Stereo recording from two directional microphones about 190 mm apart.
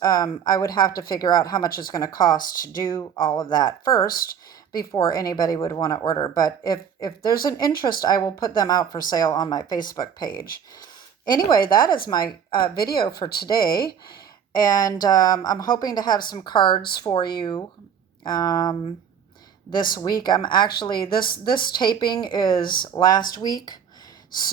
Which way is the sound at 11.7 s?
20° left (ahead or behind).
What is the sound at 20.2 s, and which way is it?
Speech, 20° left (ahead or behind).